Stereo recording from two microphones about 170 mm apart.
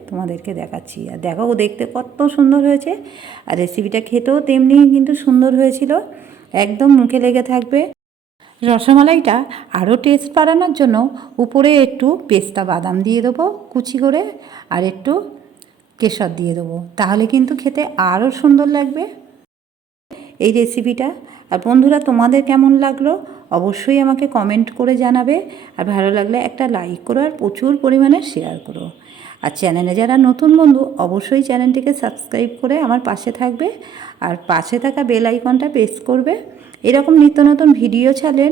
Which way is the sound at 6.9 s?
10° right (ahead or behind).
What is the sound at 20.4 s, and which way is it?
A woman's voice, 20° right (ahead or behind).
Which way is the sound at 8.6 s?
35° right (ahead or behind).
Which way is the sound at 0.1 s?
15° right (ahead or behind).